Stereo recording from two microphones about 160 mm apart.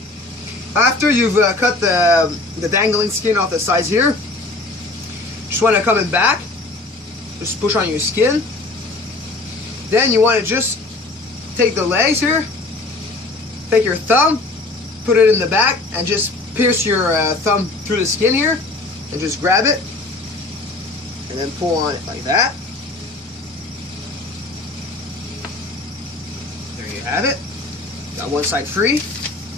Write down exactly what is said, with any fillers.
After you've uh, cut the, the dangling skin off the sides here, just want to come in back, just push on your skin. Then you want to just take the legs here, take your thumb, put it in the back, and just pierce your uh, thumb through the skin here, and just grab it, and then pull on it like that. There you have it. Got one side free.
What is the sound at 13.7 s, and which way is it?
Speech, 10° right (ahead or behind).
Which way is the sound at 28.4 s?
15° right (ahead or behind).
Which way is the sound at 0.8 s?
15° right (ahead or behind).